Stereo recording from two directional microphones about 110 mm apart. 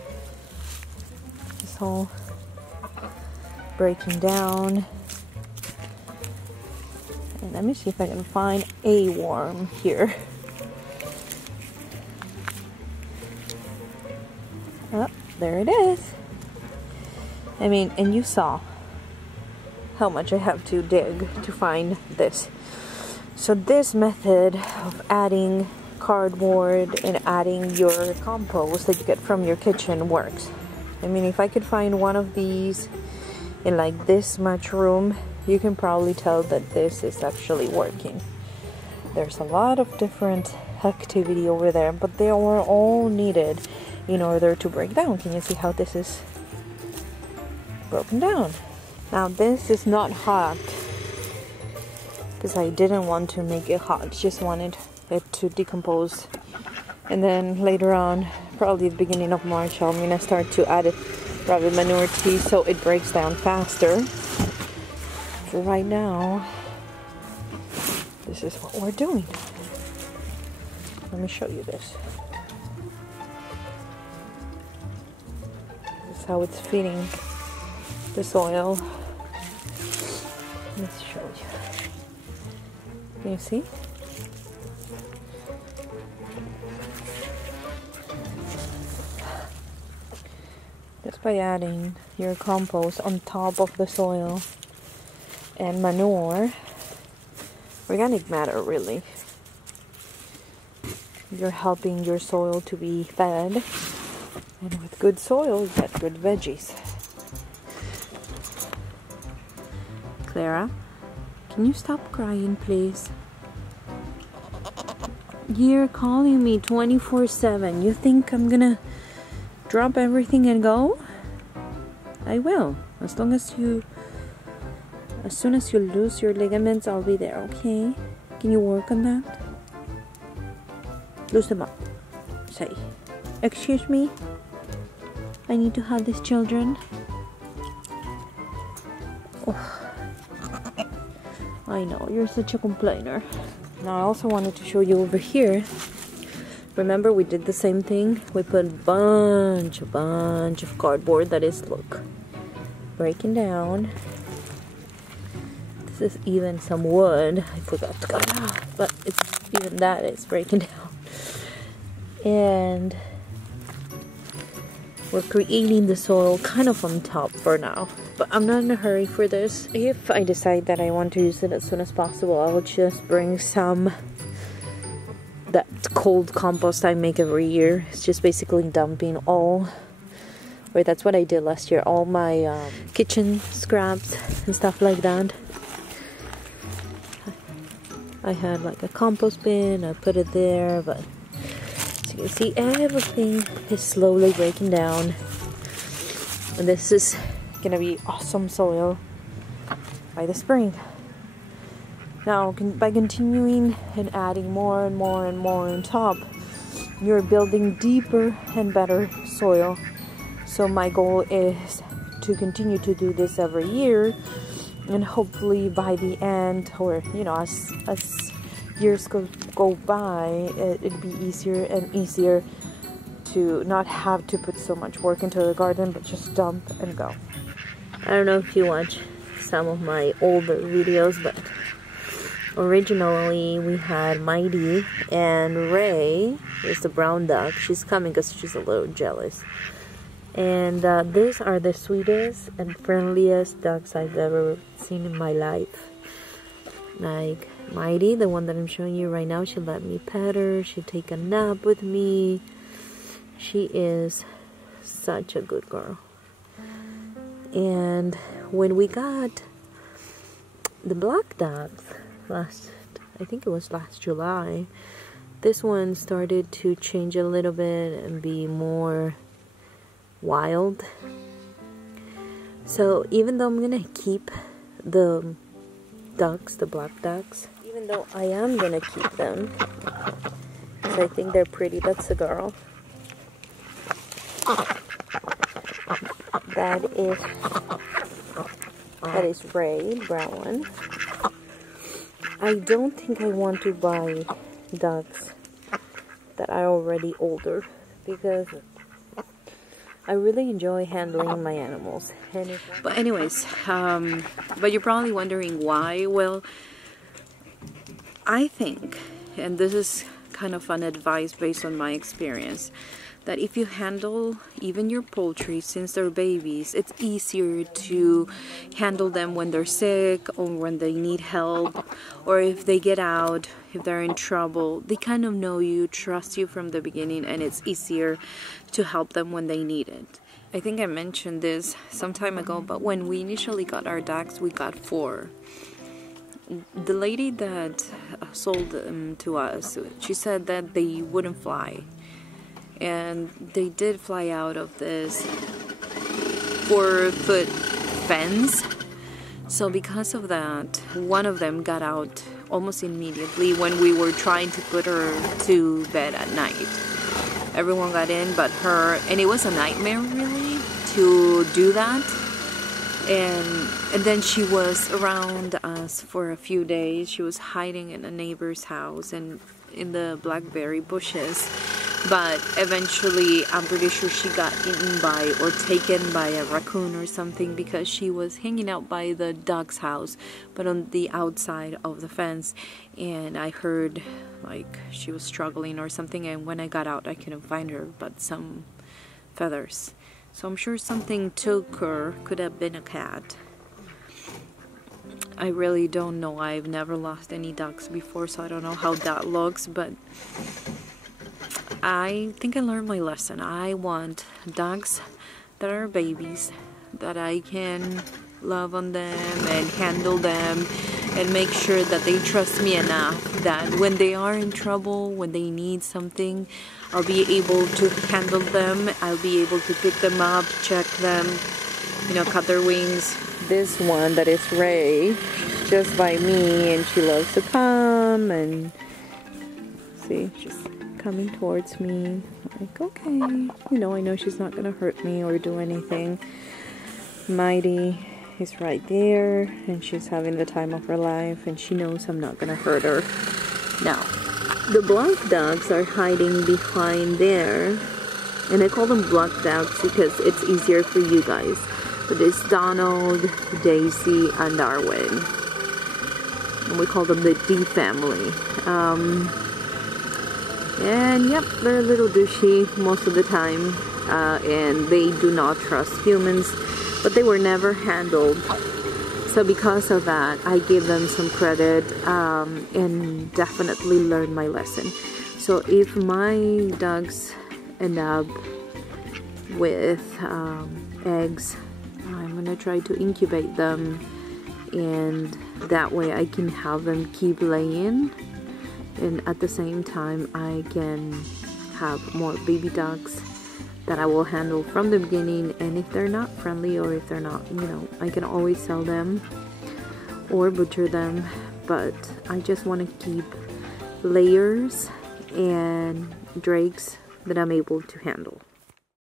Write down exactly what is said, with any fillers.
This whole breaking down. And let me see if I can find a worm here. Oh, there it is. I mean, and you saw how much I have to dig to find this. So this method of adding cardboard and adding your compost that you get from your kitchen works. I mean, if I could find one of these in like this much room, you can probably tell that this is actually working. There's a lot of different activity over there, but they are all needed in order to break down. Can you see how this is broken down? Now this is not hot because I didn't want to make it hot, just wanted it to decompose. And then later on, probably the beginning of March, I'm gonna start to add it rabbit manure tea so it breaks down faster. For right now, this is what we're doing. Let me show you this. This is how it's feeding the soil. Let's show you. Can you see? Just by adding your compost on top of the soil and manure, organic matter really, you're helping your soil to be fed, and with good soil you get good veggies. Clara, can you stop crying, please? You're calling me twenty-four seven. You think I'm gonna drop everything and go? I will. As long as you, as soon as you lose your ligaments, I'll be there, okay? Can you work on that? Lose them up. Say, excuse me? I need to have these children. Oh. I know, you're such a complainer. Now I also wanted to show you over here. Remember we did the same thing? We put a bunch, a bunch of cardboard that is, look, breaking down. This is even some wood. I forgot to cut it off, but it's even that is breaking down. And we're creating the soil kind of on top for now. But I'm not in a hurry for this. If I decide that I want to use it as soon as possible, I will just bring some that cold compost I make every year. It's just basically dumping all, or that's what I did last year, all my um, kitchen scraps and stuff like that. I had like a compost bin, I put it there, but as you can see, everything is slowly breaking down. And this is gonna be awesome soil by the spring. Now, by continuing and adding more and more and more on top, you're building deeper and better soil. So my goal is to continue to do this every year, and hopefully by the end, or you know, as as years go, go by, it, it'd be easier and easier to not have to put so much work into the garden, but just dump and go. I don't know if you watch some of my older videos, but originally we had Mighty, and Ray is the brown duck. She's coming because she's a little jealous. And uh, these are the sweetest and friendliest ducks I've ever seen in my life. Like Mighty, the one that I'm showing you right now, she'll let me pet her, she'll take a nap with me. She is such a good girl. And when we got the black ducks last, I think it was last July, this one started to change a little bit and be more wild. So even though I'm gonna keep the ducks, the black ducks, even though I am gonna keep them, because I think they're pretty. That's a girl. That is that is Ray, brown one. I don't think I want to buy ducks that are already older, because I really enjoy handling my animals. But anyways, um, but you're probably wondering why. Well, I think, and this is kind of an advice based on my experience, that if you handle even your poultry since they're babies, it's easier to handle them when they're sick or when they need help, or if they get out, if they're in trouble. They kind of know you, trust you from the beginning, and it's easier to help them when they need it. I think I mentioned this some time ago, but when we initially got our ducks, we got four. The lady that sold them to us, she said that they wouldn't fly. And they did fly out of this four foot fence. So because of that, one of them got out almost immediately when we were trying to put her to bed at night. Everyone got in but her, and it was a nightmare really to do that. And, and then she was around us for a few days. She was hiding in a neighbor's house and in the blackberry bushes. But eventually, I'm pretty sure she got eaten by or taken by a raccoon or something, because she was hanging out by the dog's house, but on the outside of the fence. And I heard like she was struggling or something, and when I got out, I couldn't find her, but some feathers. So I'm sure something took her. Could have been a cat. I really don't know. I've never lost any ducks before, so I don't know how that looks, but I think I learned my lesson. I want dogs that are babies, that I can love on them and handle them and make sure that they trust me enough that when they are in trouble, when they need something, I'll be able to handle them. I'll be able to pick them up, check them, you know, cut their wings. This one that is Ray, just by me, and she loves to come and see, she's coming towards me like, okay, you know, I know she's not gonna hurt me or do anything. Mighty is right there, and she's having the time of her life, and she knows I'm not gonna hurt her. Now, the black ducks are hiding behind there, and I call them black ducks because it's easier for you guys. But it's Donald, Daisy, and Darwin. And we call them the D family. Um, and yep, they're a little douchey most of the time. Uh, and they do not trust humans. But they were never handled. So because of that, I give them some credit um, and definitely learned my lesson. So if my dogs end up with um, eggs, I'm gonna try to incubate them, and that way I can have them keep laying, and at the same time I can have more baby ducks that I will handle from the beginning. And if they're not friendly, or if they're not, you know, I can always sell them or butcher them. But I just want to keep layers and drakes that I'm able to handle.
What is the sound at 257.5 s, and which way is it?
Speech, 25° right (ahead or behind).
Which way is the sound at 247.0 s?
10° right (ahead or behind).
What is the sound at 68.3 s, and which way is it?
Speech, 5° right (ahead or behind).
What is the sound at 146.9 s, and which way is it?
Speech, centre (ahead or behind).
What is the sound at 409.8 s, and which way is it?
Speech, centre (ahead or behind).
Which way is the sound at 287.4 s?
5° left (ahead or behind).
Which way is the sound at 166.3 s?
Centre (ahead or behind).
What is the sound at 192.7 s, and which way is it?
Speech, 10° right (ahead or behind).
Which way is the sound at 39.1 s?
5° left (ahead or behind).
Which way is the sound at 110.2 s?
5° left (ahead or behind).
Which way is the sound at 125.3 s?
Centre (ahead or behind).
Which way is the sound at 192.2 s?
10° right (ahead or behind).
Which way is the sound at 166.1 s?
15° left (ahead or behind).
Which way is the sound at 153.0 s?
Centre (ahead or behind).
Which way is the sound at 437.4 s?
10° left (ahead or behind).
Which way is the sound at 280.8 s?
30° right (ahead or behind).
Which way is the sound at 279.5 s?
25° right (ahead or behind).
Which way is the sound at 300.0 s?
15° right (ahead or behind).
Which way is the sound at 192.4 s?
5° left (ahead or behind).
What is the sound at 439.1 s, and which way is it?
Speech, 20° left (ahead or behind).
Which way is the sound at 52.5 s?
10° right (ahead or behind).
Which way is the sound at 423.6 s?
30° right (ahead or behind).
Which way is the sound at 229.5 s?
20° right (ahead or behind).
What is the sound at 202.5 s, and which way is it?
Speech, 5° right (ahead or behind).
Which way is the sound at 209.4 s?
30° right (ahead or behind).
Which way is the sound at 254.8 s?
15° right (ahead or behind).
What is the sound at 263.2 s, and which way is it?
Speech, 15° right (ahead or behind).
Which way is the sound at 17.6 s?
5° right (ahead or behind).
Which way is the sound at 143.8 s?
5° right (ahead or behind).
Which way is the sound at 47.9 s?
5° left (ahead or behind).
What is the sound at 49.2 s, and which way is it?
Speech, 10° right (ahead or behind).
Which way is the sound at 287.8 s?
15° right (ahead or behind).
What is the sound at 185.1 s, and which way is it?
Speech, 10° left (ahead or behind).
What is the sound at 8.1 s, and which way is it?
Speech, centre (ahead or behind).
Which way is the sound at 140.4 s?
15° right (ahead or behind).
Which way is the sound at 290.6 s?
5° right (ahead or behind).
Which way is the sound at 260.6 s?
20° right (ahead or behind).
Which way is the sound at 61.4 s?
10° right (ahead or behind).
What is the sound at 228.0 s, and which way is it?
Wind chime, 15° right (ahead or behind).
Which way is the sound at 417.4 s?
30° left (ahead or behind).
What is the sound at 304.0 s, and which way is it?
Speech, 45° left (ahead or behind).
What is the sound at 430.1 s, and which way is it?
Speech, 10° right (ahead or behind).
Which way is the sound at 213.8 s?
Centre (ahead or behind).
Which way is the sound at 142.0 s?
20° left (ahead or behind).